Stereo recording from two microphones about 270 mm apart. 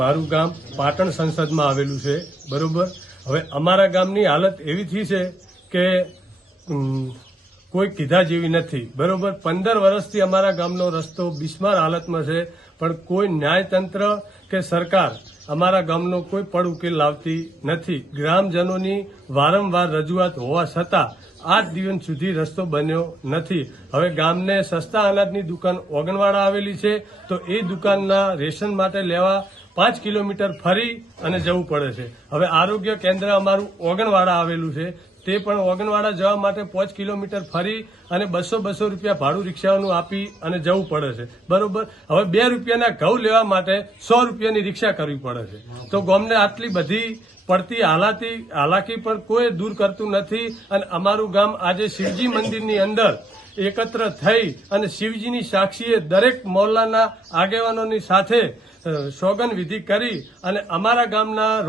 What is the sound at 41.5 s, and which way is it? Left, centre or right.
A man's voice, centre.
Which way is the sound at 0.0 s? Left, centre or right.
Centre.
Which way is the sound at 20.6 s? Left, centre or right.
Centre.